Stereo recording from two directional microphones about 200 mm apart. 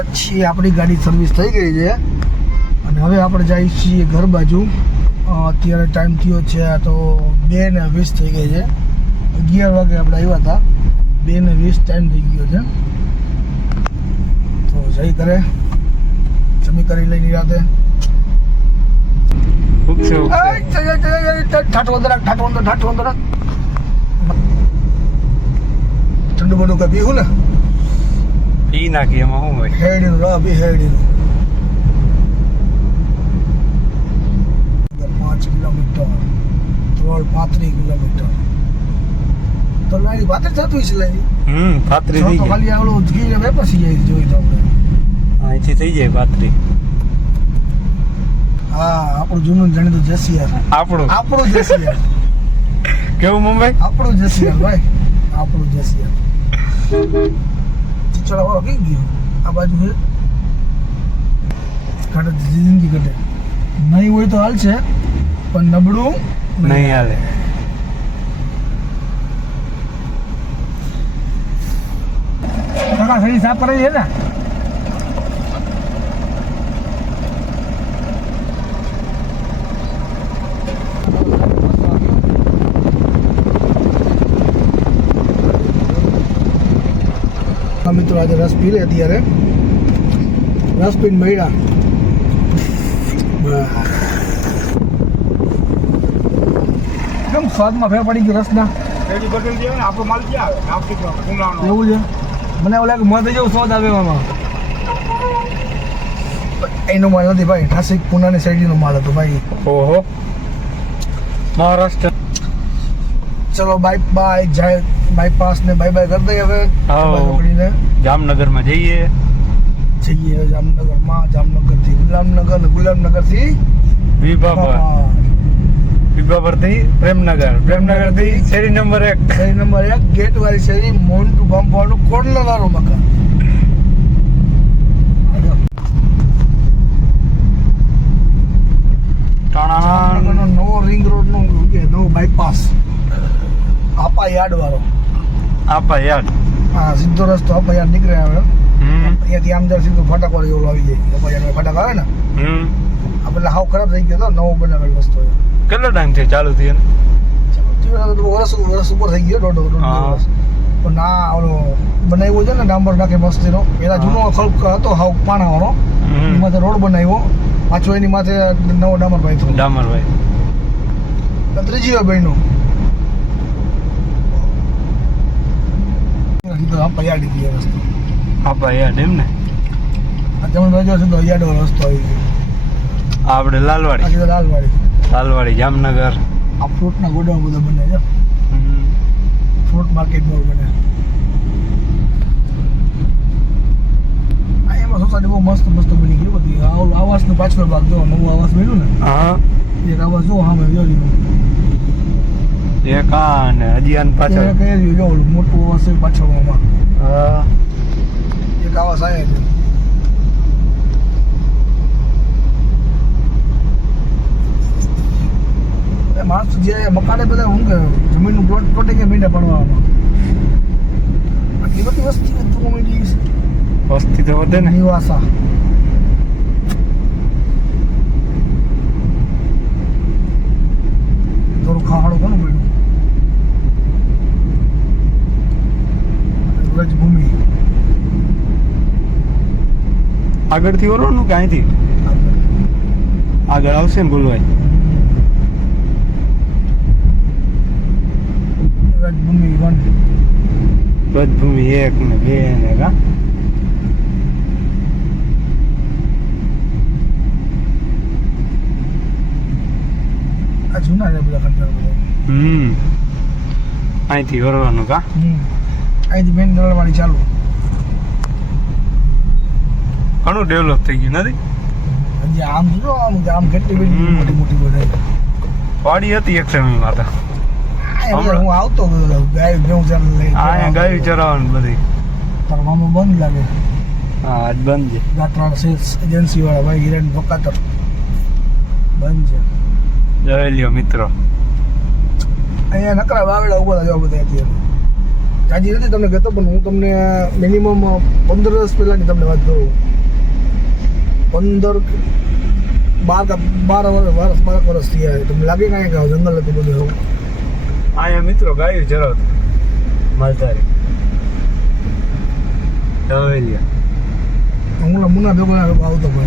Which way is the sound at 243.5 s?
35° right (ahead or behind).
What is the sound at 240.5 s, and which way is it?
Speech, 30° right (ahead or behind).